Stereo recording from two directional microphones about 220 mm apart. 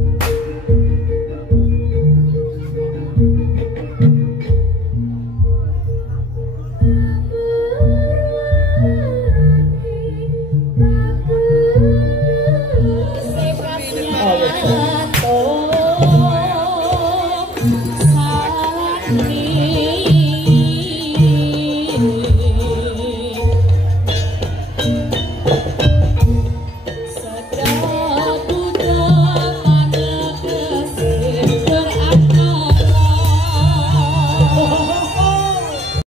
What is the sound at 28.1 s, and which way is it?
Music, 25° right (ahead or behind).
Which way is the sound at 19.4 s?
30° right (ahead or behind).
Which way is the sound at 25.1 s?
25° right (ahead or behind).